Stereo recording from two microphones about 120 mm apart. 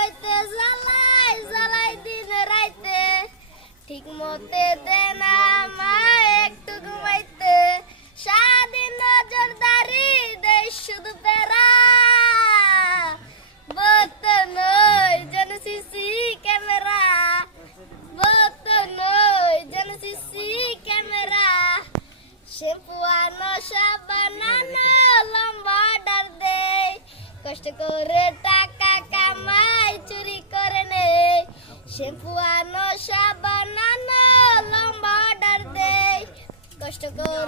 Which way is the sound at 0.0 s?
50° left (ahead or behind).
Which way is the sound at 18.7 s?
50° left (ahead or behind).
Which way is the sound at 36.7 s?
50° left (ahead or behind).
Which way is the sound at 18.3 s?
50° left (ahead or behind).